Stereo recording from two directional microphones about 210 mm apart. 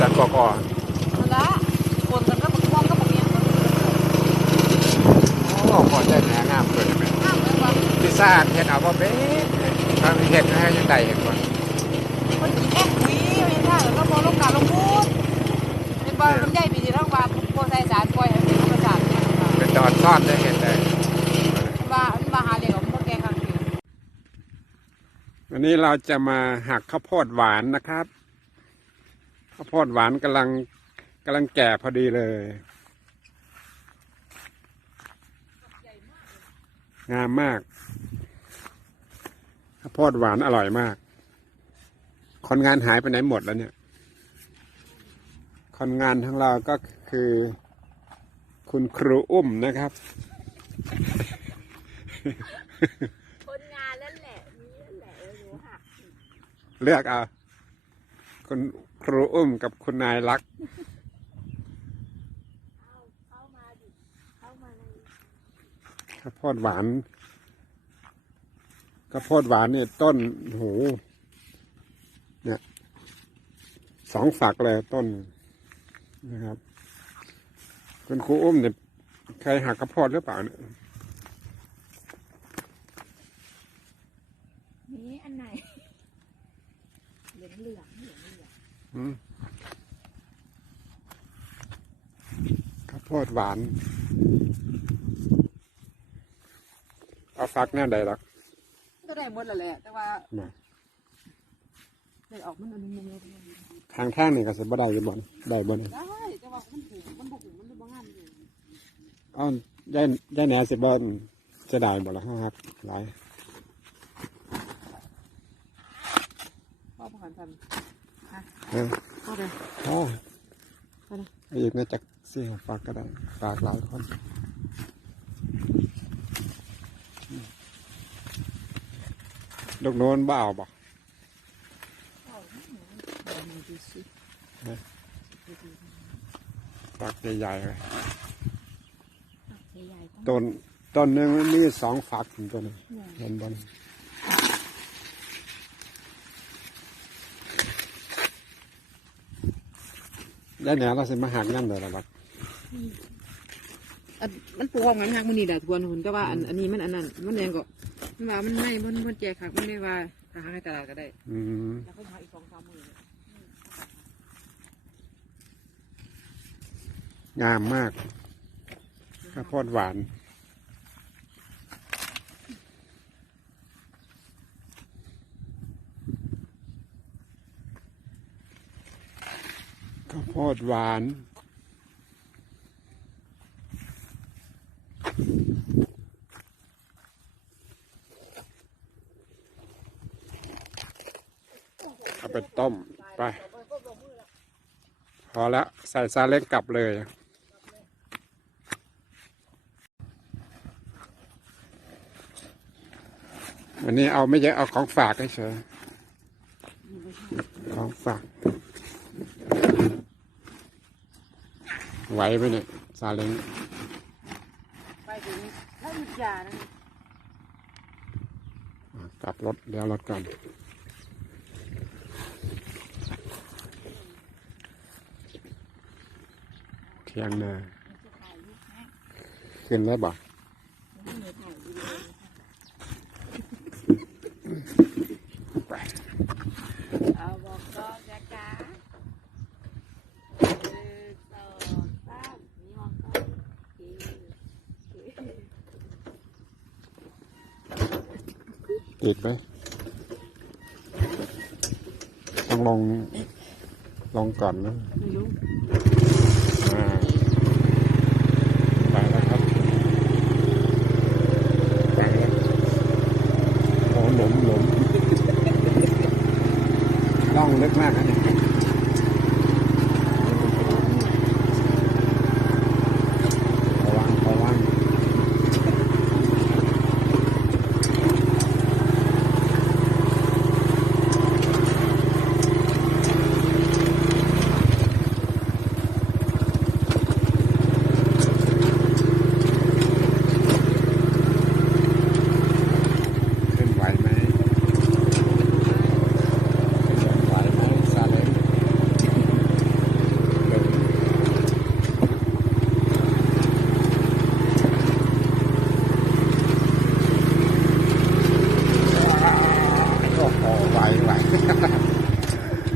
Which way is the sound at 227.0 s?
15° left (ahead or behind).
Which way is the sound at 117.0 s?
15° right (ahead or behind).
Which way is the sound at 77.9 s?
15° left (ahead or behind).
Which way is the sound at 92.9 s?
5° left (ahead or behind).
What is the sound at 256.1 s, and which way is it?
Vehicle, 15° left (ahead or behind).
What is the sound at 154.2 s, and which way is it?
Speech, 45° left (ahead or behind).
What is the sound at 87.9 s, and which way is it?
Snake, 15° left (ahead or behind).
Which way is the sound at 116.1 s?
30° right (ahead or behind).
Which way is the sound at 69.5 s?
25° left (ahead or behind).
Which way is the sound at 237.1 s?
Centre (ahead or behind).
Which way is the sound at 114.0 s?
Centre (ahead or behind).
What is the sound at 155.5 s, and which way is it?
A man's voice, 35° left (ahead or behind).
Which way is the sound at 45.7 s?
15° left (ahead or behind).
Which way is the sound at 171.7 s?
Centre (ahead or behind).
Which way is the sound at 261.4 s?
Centre (ahead or behind).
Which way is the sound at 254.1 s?
Centre (ahead or behind).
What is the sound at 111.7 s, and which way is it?
Speech, 30° left (ahead or behind).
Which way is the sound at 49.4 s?
15° right (ahead or behind).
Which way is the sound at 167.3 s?
15° left (ahead or behind).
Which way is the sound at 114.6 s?
15° right (ahead or behind).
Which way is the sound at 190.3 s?
40° right (ahead or behind).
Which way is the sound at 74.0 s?
15° left (ahead or behind).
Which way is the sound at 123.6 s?
15° left (ahead or behind).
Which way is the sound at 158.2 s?
50° left (ahead or behind).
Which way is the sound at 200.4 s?
Centre (ahead or behind).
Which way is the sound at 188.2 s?
35° right (ahead or behind).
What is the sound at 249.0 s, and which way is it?
Speech, 20° left (ahead or behind).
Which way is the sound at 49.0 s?
Centre (ahead or behind).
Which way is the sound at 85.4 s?
10° left (ahead or behind).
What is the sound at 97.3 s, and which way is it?
A man's voice, centre (ahead or behind).